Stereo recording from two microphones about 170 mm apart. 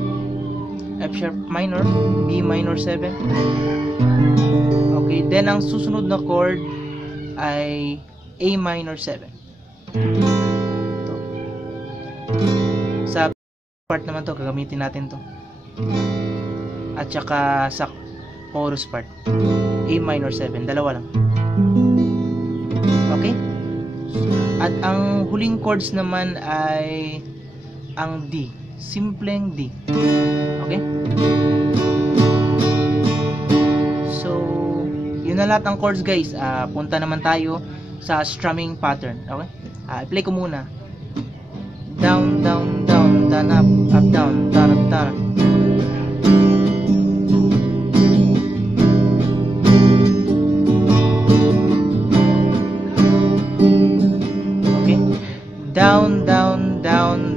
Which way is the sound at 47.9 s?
35° right (ahead or behind).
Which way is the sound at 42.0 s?
10° right (ahead or behind).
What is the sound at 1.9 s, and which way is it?
Speech, 30° right (ahead or behind).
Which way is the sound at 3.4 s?
30° right (ahead or behind).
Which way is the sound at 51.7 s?
30° right (ahead or behind).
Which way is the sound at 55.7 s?
10° right (ahead or behind).